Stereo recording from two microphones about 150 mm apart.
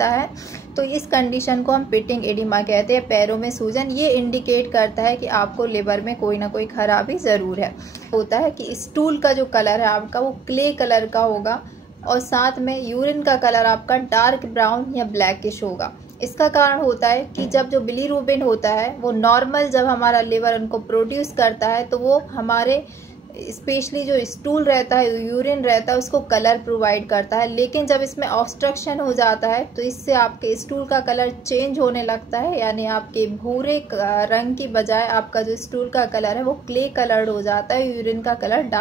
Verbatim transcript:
सकता है। तो इस कंडीशन को हम पिटिंग एडिमा कहते हैं, पैरों में सूजन। ये इंडिकेट करता है कि आपको लिवर में कोई ना कोई खराबी ज़रूर है। होता है कि स्टूल का जो कलर है आपका वो क्ले कलर का होगा और साथ में यूरिन का कलर आपका डार्क ब्राउन या ब्लैकिश होगा। इसका कारण होता है कि जब जो बिलीरुबिन होता है वो नॉर्मल जब हमारा लिवर उनको प्रोड्यूस करता है तो वो हमारे स्पेशली जो स्टूल रहता है, यूरिन रहता है, उसको कलर प्रोवाइड करता है। लेकिन जब इसमें ऑब्स्ट्रक्शन हो जाता है तो इससे आपके स्टूल का कलर चेंज होने लगता है, यानी आपके भूरे रंग की बजाय आपका जो स्टूल का कलर है वो क्ले कलर्ड हो जाता है, यूरिन का कलर डार्क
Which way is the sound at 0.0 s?
20° left (ahead or behind).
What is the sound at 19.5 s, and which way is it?
A woman's voice, 20° left (ahead or behind).